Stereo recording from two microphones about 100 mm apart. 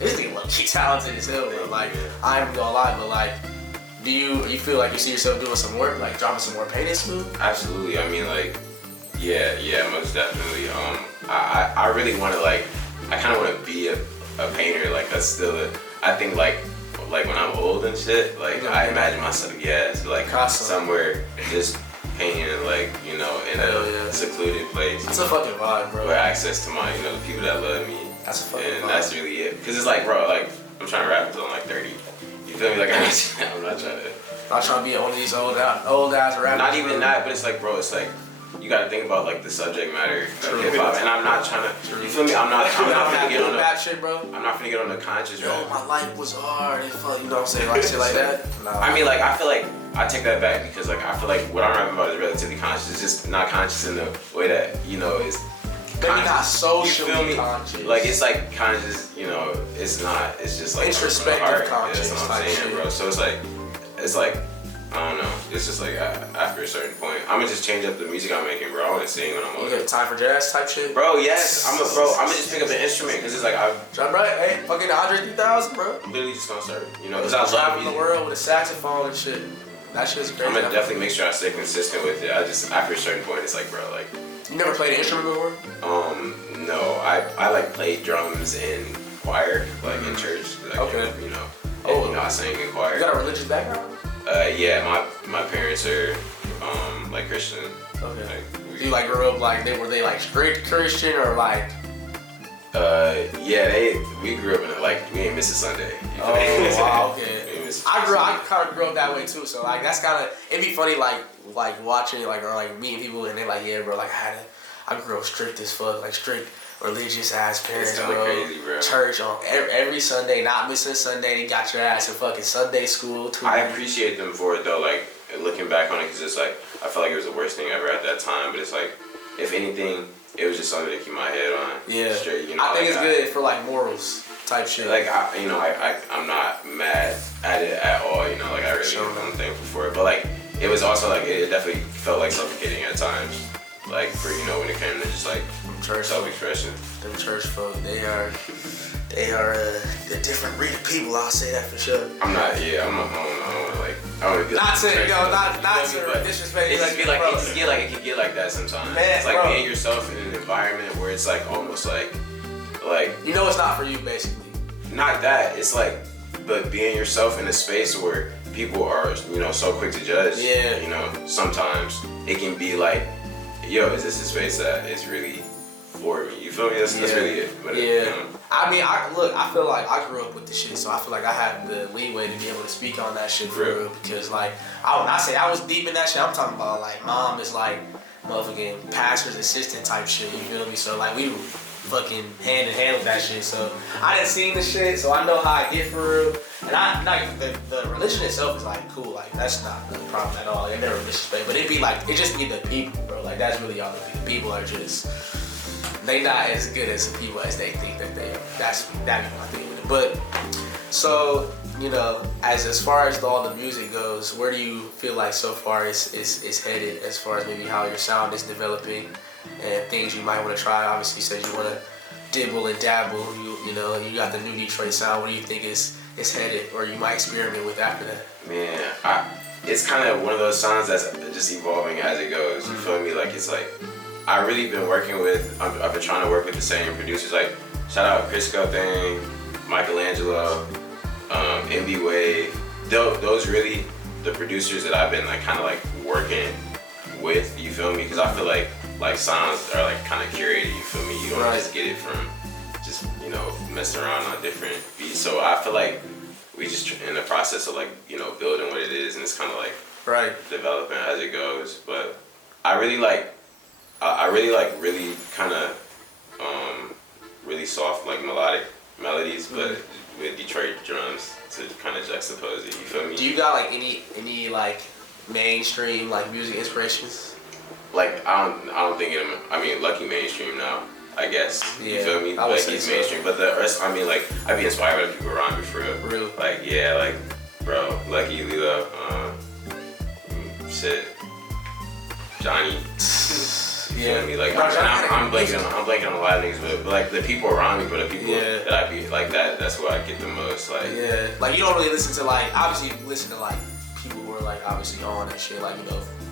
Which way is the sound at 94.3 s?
5° right (ahead or behind).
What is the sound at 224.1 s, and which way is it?
Speech, 35° left (ahead or behind).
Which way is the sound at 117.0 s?
35° left (ahead or behind).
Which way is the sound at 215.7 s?
35° left (ahead or behind).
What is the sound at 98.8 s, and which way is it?
Speech, 35° left (ahead or behind).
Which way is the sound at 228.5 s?
5° right (ahead or behind).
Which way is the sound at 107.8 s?
35° left (ahead or behind).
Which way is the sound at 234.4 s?
5° right (ahead or behind).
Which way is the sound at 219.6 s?
40° left (ahead or behind).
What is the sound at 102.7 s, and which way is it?
Speech, 5° right (ahead or behind).